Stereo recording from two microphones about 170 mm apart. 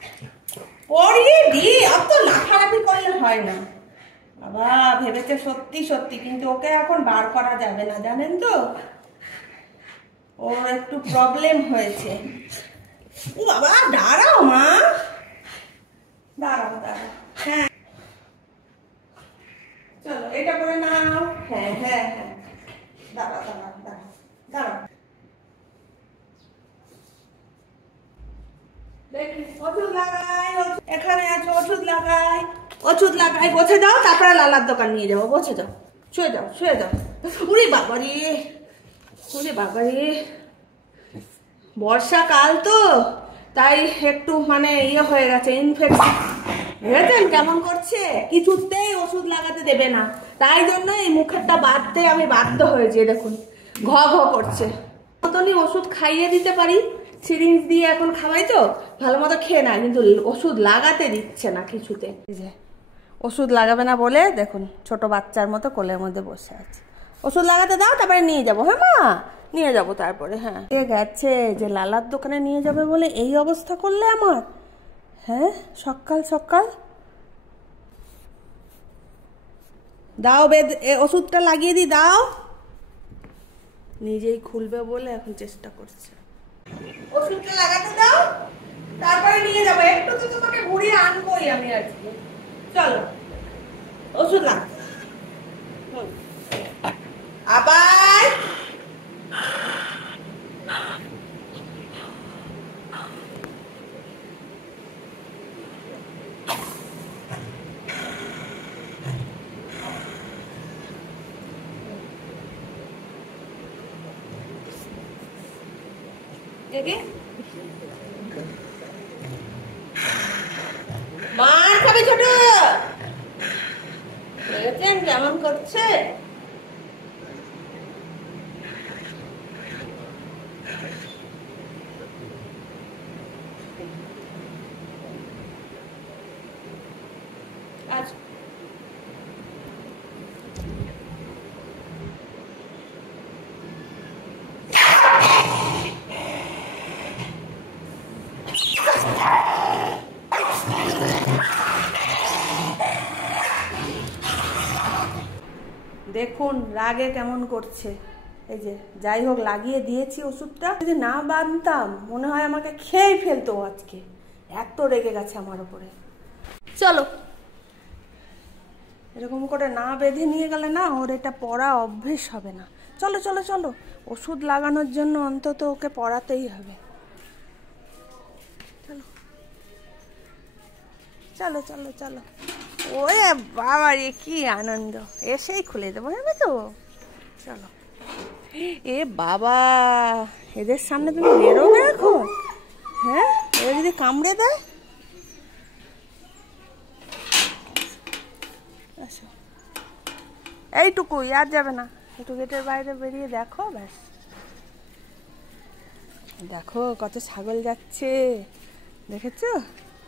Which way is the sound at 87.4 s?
60° left (ahead or behind).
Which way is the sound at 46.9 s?
30° left (ahead or behind).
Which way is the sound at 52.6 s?
25° left (ahead or behind).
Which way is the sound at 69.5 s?
10° left (ahead or behind).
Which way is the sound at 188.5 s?
30° right (ahead or behind).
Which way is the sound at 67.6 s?
40° right (ahead or behind).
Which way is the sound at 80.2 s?
55° right (ahead or behind).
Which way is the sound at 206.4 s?
25° right (ahead or behind).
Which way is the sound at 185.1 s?
25° right (ahead or behind).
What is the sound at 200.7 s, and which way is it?
A woman's voice, 20° right (ahead or behind).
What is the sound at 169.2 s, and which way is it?
A woman's voice, 15° right (ahead or behind).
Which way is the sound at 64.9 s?
15° right (ahead or behind).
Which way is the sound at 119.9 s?
20° left (ahead or behind).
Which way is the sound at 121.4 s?
30° left (ahead or behind).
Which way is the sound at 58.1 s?
30° left (ahead or behind).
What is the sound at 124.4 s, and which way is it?
A woman's voice, 25° left (ahead or behind).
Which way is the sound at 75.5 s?
15° right (ahead or behind).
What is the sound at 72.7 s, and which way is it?
A woman's voice, 40° right (ahead or behind).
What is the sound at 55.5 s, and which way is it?
A woman's voice, 30° left (ahead or behind).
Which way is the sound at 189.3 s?
25° right (ahead or behind).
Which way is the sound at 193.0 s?
40° right (ahead or behind).